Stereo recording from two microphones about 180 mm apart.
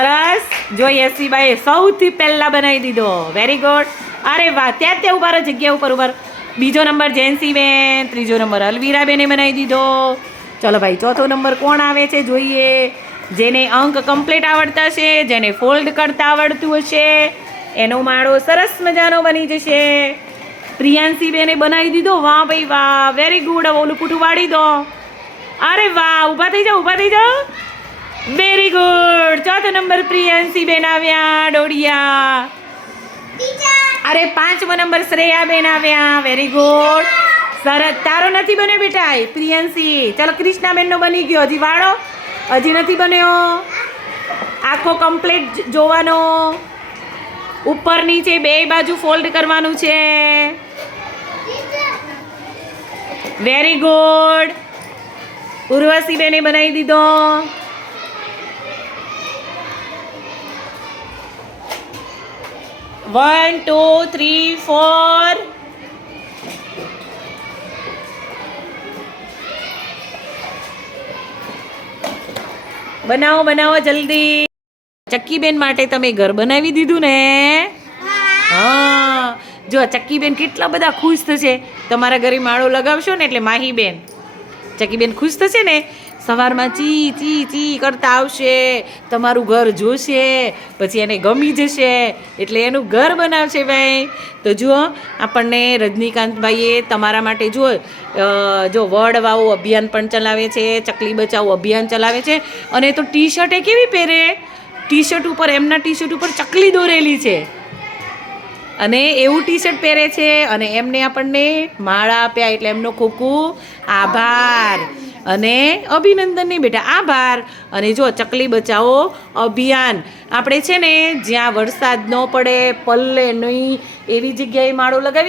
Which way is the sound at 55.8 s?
10° right (ahead or behind).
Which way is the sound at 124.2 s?
10° left (ahead or behind).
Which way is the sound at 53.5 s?
40° right (ahead or behind).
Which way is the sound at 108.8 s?
Centre (ahead or behind).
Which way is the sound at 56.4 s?
10° left (ahead or behind).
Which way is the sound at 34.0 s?
10° left (ahead or behind).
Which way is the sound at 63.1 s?
Centre (ahead or behind).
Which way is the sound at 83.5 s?
Centre (ahead or behind).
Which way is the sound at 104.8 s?
Centre (ahead or behind).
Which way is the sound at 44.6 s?
15° left (ahead or behind).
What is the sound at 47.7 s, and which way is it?
A woman's voice, 10° left (ahead or behind).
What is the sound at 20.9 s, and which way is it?
A woman's voice, 10° left (ahead or behind).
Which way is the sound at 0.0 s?
10° left (ahead or behind).